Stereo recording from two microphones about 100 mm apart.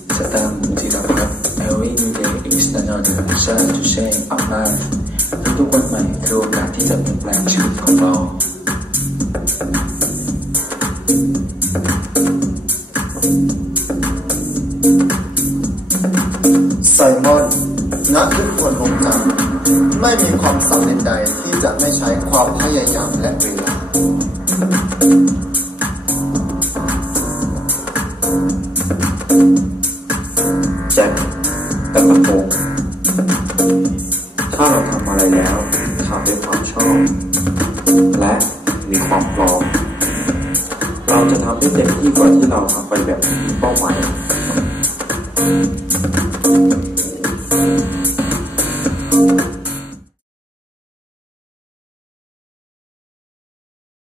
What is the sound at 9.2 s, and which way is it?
Music, 15° right (ahead or behind).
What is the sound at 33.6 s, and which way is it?
Music, 15° right (ahead or behind).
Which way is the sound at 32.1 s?
15° right (ahead or behind).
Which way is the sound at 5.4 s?
15° right (ahead or behind).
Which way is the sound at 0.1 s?
15° right (ahead or behind).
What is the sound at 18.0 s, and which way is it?
Music, 15° right (ahead or behind).